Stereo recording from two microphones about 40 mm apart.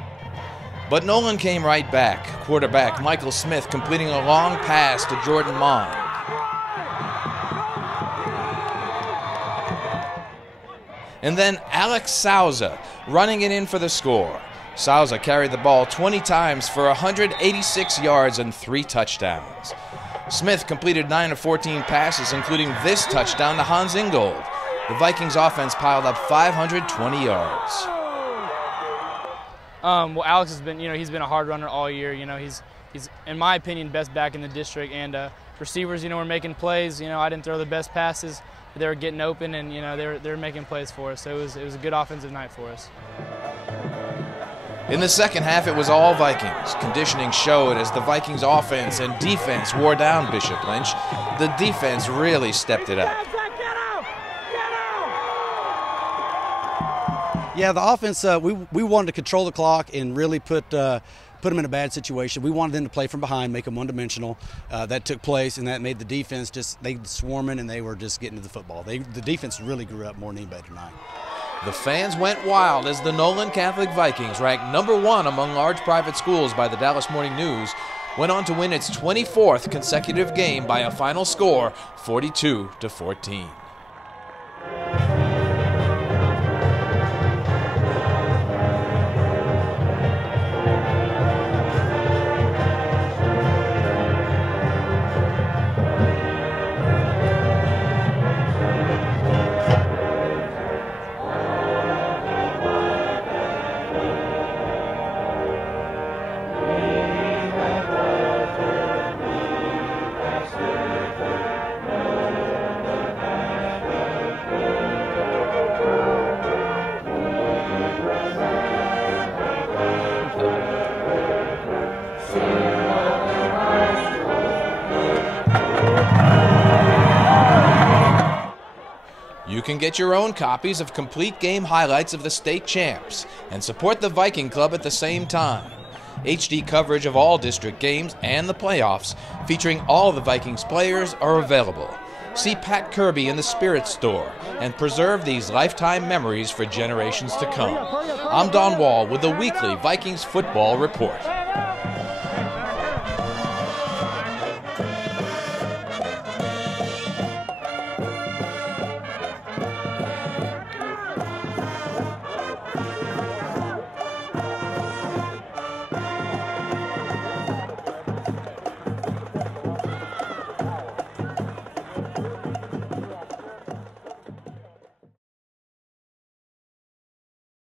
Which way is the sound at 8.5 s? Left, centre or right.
Centre.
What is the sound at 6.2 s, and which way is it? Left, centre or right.
Music, left.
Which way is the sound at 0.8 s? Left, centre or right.
Centre.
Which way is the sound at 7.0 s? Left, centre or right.
Left.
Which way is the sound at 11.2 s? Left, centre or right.
Centre.